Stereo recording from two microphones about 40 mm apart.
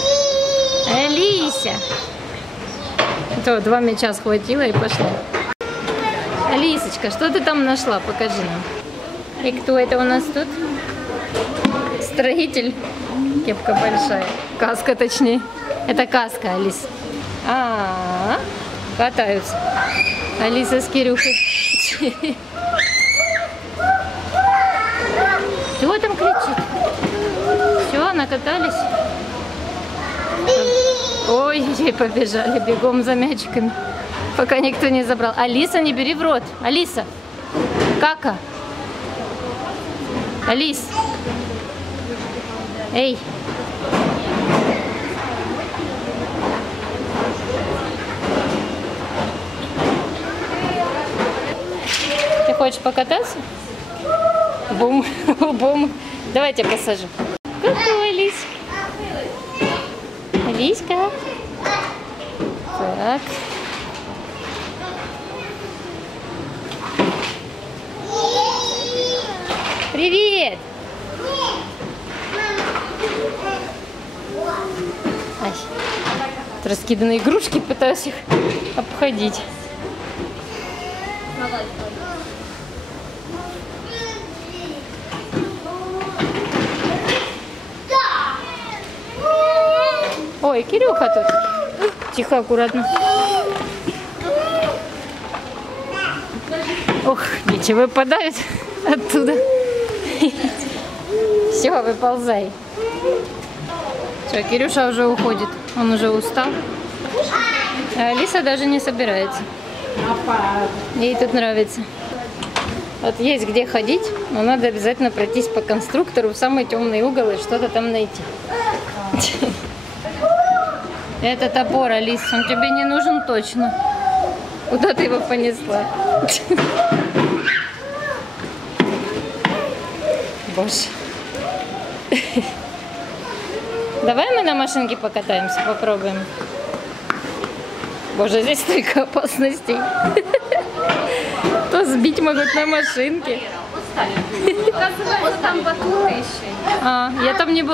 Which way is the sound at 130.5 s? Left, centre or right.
Centre.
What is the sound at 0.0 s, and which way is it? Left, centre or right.
Baby cry, centre.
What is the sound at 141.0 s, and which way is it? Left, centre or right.
Speech, centre.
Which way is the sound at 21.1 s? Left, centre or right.
Centre.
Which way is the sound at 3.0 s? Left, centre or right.
Right.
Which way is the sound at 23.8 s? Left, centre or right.
Centre.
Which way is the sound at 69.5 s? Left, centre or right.
Right.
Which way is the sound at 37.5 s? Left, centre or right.
Centre.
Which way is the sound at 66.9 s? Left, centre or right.
Centre.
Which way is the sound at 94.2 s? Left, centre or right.
Centre.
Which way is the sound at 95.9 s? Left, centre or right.
Centre.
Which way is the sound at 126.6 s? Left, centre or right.
Centre.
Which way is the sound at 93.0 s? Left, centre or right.
Centre.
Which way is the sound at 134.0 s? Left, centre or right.
Centre.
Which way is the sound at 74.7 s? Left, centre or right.
Centre.